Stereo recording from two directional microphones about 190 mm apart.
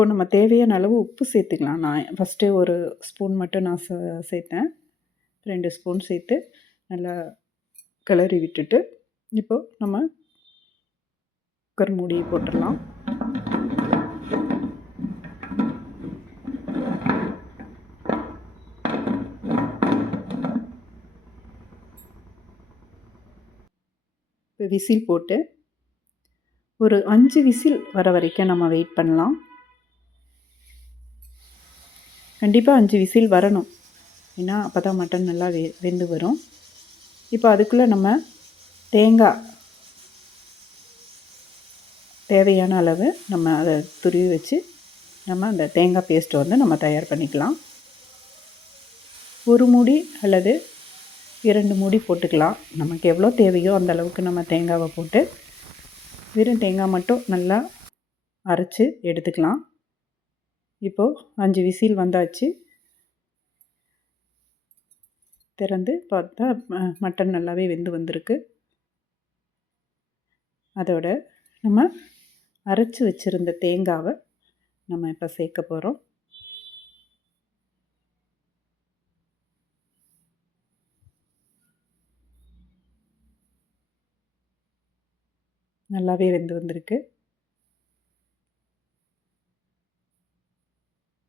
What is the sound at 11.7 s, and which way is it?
Speech, 15° left (ahead or behind).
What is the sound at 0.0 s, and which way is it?
Speech, 15° left (ahead or behind).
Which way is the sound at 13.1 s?
40° right (ahead or behind).